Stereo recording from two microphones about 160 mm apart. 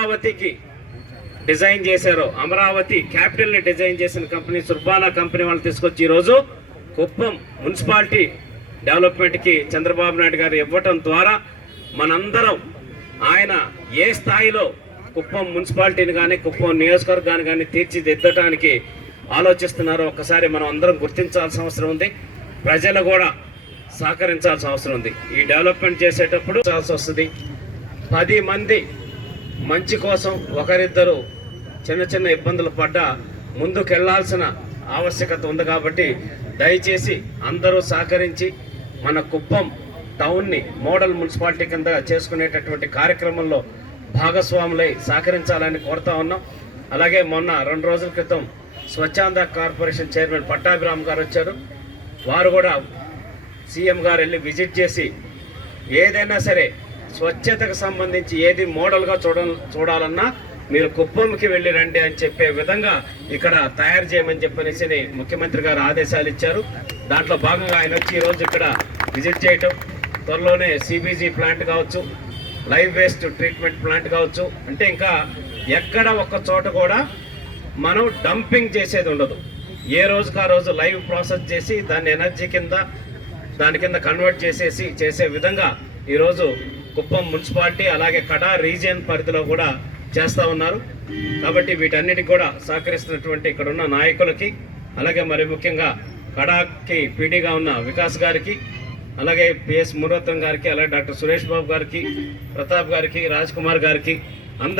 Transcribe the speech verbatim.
అమరావతికి డిజైన్ చేశారో, అమరావతి క్యాపిటల్ని డిజైన్ చేసిన కంపెనీ సుర్బానా కంపెనీ వాళ్ళు తీసుకొచ్చి ఈరోజు కుప్పం మున్సిపాలిటీ డెవలప్మెంట్కి చంద్రబాబు నాయుడు గారు ఇవ్వటం ద్వారా మనందరం ఆయన ఏ స్థాయిలో కుప్పం మున్సిపాలిటీని కానీ కుప్పం నియోజకవర్గాన్ని కానీ తీర్చిదిద్దటానికి ఆలోచిస్తున్నారో ఒక్కసారి మనం అందరం గుర్తించాల్సిన అవసరం ఉంది. ప్రజలు కూడా సహకరించాల్సిన అవసరం ఉంది. ఈ డెవలప్మెంట్ చేసేటప్పుడు చాల్సి వస్తుంది. పది మంది మంచి కోసం ఒకరిద్దరు చిన్న చిన్న ఇబ్బందులు పడ్డా ముందుకెళ్లాల్సిన ఆవశ్యకత ఉంది. కాబట్టి దయచేసి అందరూ సహకరించి మన కుప్పం టౌన్ని మోడల్ మున్సిపాలిటీ కింద చేసుకునేటటువంటి కార్యక్రమంలో భాగస్వాములై సహకరించాలని కోరుతా ఉన్నాం. అలాగే మొన్న రెండు రోజుల క్రితం స్వచ్ఛంద కార్పొరేషన్ చైర్మన్ పట్టాభిరామ్ గారు వచ్చారు. వారు కూడా సీఎం గారు వెళ్ళి విజిట్ చేసి ఏదైనా సరే స్వచ్ఛతకు సంబంధించి ఏది మోడల్గా చూడ చూడాలన్నా మీరు కుప్పంకి వెళ్ళి రండి అని చెప్పే విధంగా ఇక్కడ తయారు చేయమని చెప్పనేసి ముఖ్యమంత్రి గారు ఆదేశాలు ఇచ్చారు. దాంట్లో భాగంగా ఆయన వచ్చి ఈరోజు ఇక్కడ విజిట్ చేయటం, త్వరలోనే సిబిజీ ప్లాంట్ కావచ్చు, లైవ్ వేస్ట్ ట్రీట్మెంట్ ప్లాంట్ కావచ్చు, అంటే ఇంకా ఎక్కడ ఒక్క చోట కూడా మనం డంపింగ్ చేసేది ఉండదు. ఏ రోజుకు ఆ రోజు లైవ్ ప్రాసెస్ చేసి దాన్ని ఎనర్జీ కింద దాని కింద కన్వర్ట్ చేసేసి చేసే విధంగా ఈరోజు కుప్పం మున్సిపాలిటీ అలాగే కడా రీజియన్ పరిధిలో కూడా చేస్తూ ఉన్నారు. కాబట్టి వీటన్నిటికి కూడా సహకరిస్తున్నటువంటి ఇక్కడ ఉన్న నాయకులకి, అలాగే మరి ముఖ్యంగా కడాకి పీడీగా ఉన్న వికాస్ గారికి, అలాగే పిఎస్ మురత్నం గారికి, అలాగే డాక్టర్ సురేష్ బాబు గారికి, ప్రతాప్ గారికి, రాజ్ కుమార్ గారికి, అందరూ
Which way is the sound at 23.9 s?
50° left (ahead or behind).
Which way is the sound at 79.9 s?
60° left (ahead or behind).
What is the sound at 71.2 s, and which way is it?
A man's voice, 65° left (ahead or behind).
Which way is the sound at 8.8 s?
50° left (ahead or behind).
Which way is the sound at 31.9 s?
55° left (ahead or behind).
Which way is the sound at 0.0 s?
45° left (ahead or behind).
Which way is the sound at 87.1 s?
65° left (ahead or behind).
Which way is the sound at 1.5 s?
45° left (ahead or behind).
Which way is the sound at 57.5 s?
55° left (ahead or behind).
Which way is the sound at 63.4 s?
65° left (ahead or behind).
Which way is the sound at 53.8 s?
55° left (ahead or behind).